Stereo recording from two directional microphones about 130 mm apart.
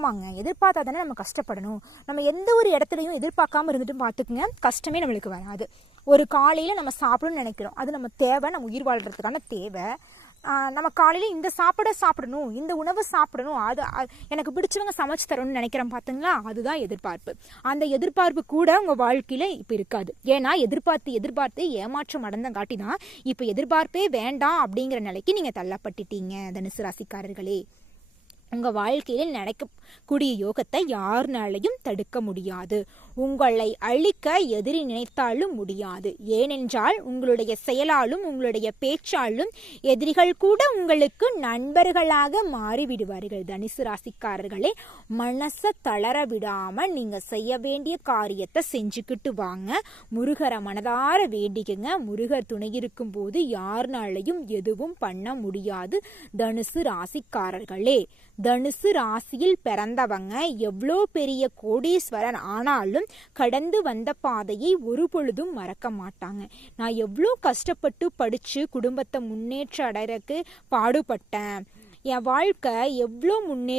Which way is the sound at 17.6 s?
10° left (ahead or behind).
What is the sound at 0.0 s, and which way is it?
A woman's voice, 25° left (ahead or behind).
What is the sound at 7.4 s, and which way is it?
Speech, 20° left (ahead or behind).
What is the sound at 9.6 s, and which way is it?
Speech, 15° left (ahead or behind).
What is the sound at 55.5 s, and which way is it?
Speech, 10° left (ahead or behind).